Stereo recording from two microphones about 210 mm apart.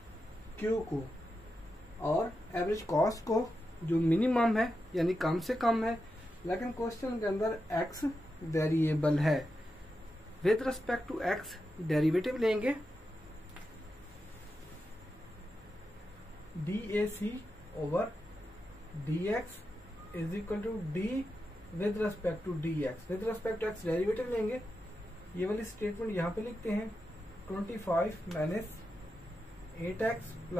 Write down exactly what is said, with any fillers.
Q को और average cost को जो मिनिमम है यानी कम से कम है, लेकिन क्वेश्चन के अंदर एक्स वेरिएबल है। With respect to x derivative लेंगे, D A C over D x is equal to D with respect to D x. With respect to x derivative लेंगे, ये वाली स्टेटमेंट यहाँ पे लिखते हैं twenty five minus eight x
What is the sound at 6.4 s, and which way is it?
Speech, 15° left (ahead or behind).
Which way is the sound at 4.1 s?
5° left (ahead or behind).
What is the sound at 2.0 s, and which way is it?
Speech, 10° left (ahead or behind).